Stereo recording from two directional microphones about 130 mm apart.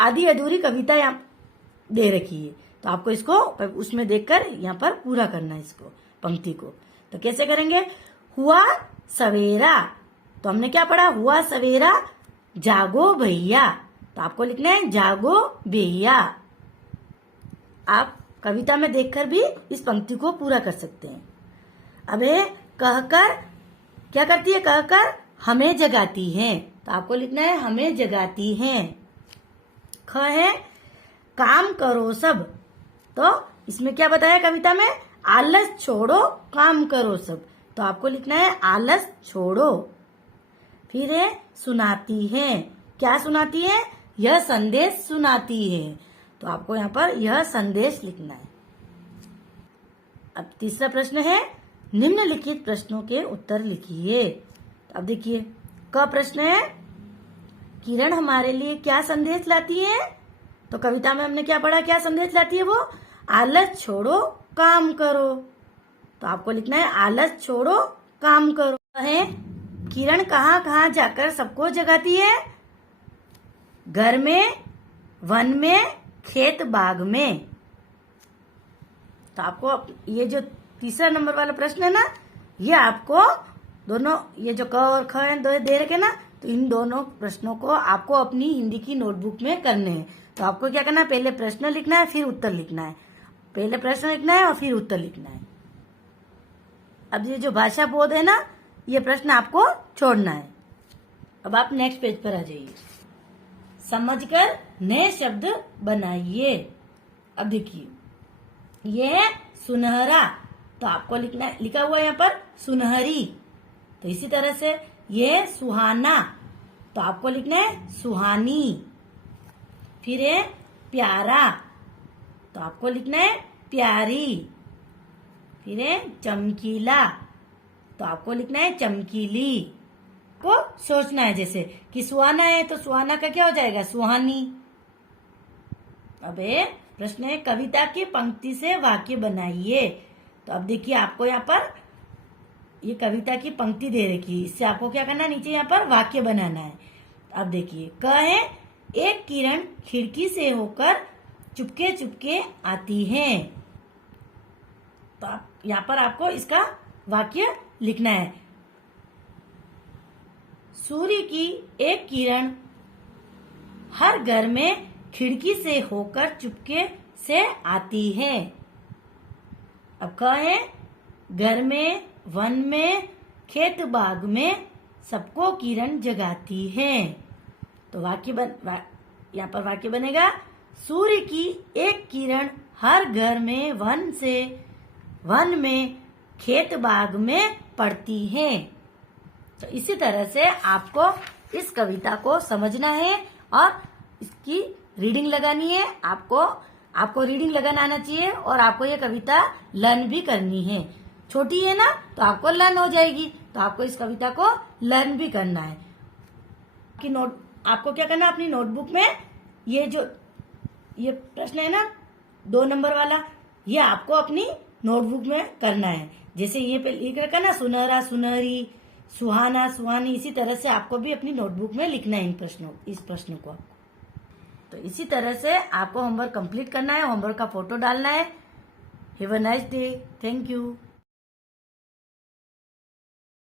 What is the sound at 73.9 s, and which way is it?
A woman's voice, 25° right (ahead or behind).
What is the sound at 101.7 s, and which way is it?
A woman's voice, 50° right (ahead or behind).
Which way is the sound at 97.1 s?
30° right (ahead or behind).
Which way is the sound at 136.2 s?
55° right (ahead or behind).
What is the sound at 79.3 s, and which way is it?
A woman's voice, 30° right (ahead or behind).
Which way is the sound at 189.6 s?
35° right (ahead or behind).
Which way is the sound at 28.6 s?
30° right (ahead or behind).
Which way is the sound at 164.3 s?
40° right (ahead or behind).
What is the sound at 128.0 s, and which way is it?
Speech, 40° right (ahead or behind).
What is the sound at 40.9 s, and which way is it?
A woman's voice, 25° right (ahead or behind).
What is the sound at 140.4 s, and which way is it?
A woman's voice, 55° right (ahead or behind).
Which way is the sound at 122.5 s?
50° right (ahead or behind).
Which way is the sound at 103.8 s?
50° right (ahead or behind).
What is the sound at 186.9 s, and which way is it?
A woman's voice, 35° right (ahead or behind).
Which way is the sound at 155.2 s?
45° right (ahead or behind).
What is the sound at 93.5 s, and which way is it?
A woman's voice, 25° right (ahead or behind).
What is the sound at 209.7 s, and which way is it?
Speech, 45° right (ahead or behind).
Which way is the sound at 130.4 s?
55° right (ahead or behind).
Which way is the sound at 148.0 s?
55° right (ahead or behind).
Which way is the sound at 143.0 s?
50° right (ahead or behind).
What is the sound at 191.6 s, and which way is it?
A woman's voice, 15° right (ahead or behind).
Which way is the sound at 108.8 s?
45° right (ahead or behind).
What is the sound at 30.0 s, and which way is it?
A woman's voice, 30° right (ahead or behind).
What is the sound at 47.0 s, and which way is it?
A woman's voice, 20° right (ahead or behind).